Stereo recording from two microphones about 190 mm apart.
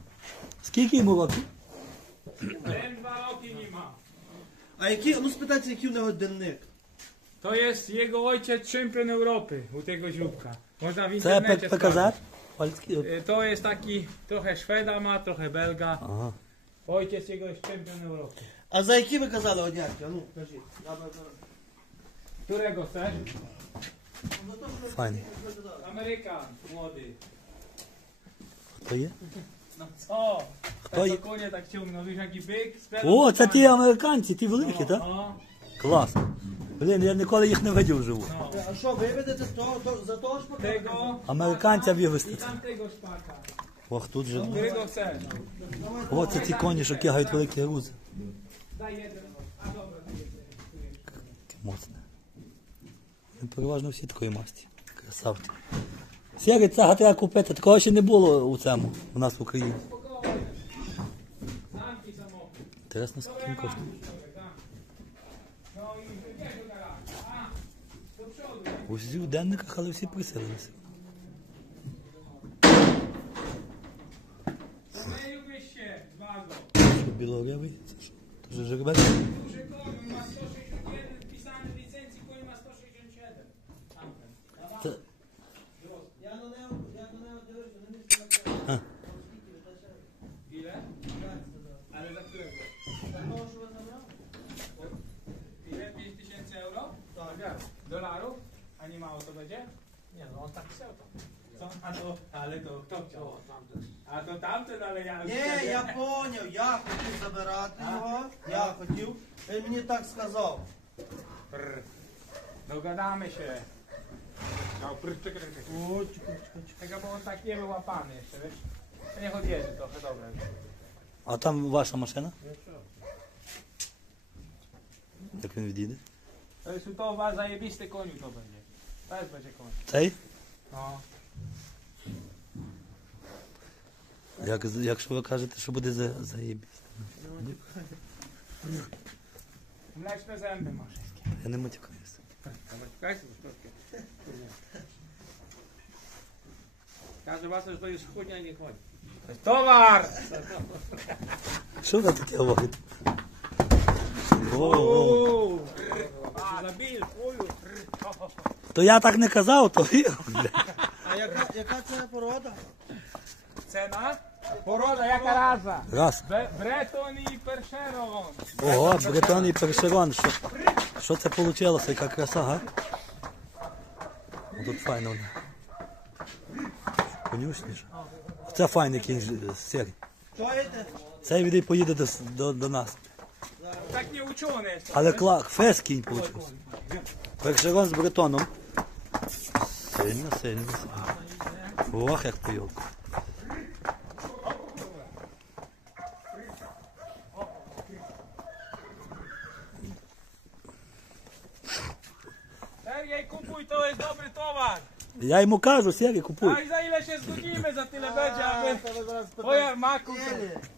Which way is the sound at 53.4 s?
25° left (ahead or behind).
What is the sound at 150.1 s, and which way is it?
Speech, 50° right (ahead or behind).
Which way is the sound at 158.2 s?
5° right (ahead or behind).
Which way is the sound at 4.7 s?
70° left (ahead or behind).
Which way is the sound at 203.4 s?
10° left (ahead or behind).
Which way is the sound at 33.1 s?
25° left (ahead or behind).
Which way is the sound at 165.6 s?
15° left (ahead or behind).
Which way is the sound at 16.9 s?
50° right (ahead or behind).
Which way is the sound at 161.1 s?
55° right (ahead or behind).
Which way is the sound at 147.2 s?
70° right (ahead or behind).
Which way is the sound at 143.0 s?
80° right.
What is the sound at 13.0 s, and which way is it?
Speech, 80° right.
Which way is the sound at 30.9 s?
15° left (ahead or behind).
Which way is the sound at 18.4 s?
40° left (ahead or behind).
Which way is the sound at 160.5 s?
30° right (ahead or behind).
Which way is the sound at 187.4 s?
10° left (ahead or behind).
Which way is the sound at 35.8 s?
5° left (ahead or behind).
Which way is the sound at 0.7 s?
10° right (ahead or behind).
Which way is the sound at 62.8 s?
20° left (ahead or behind).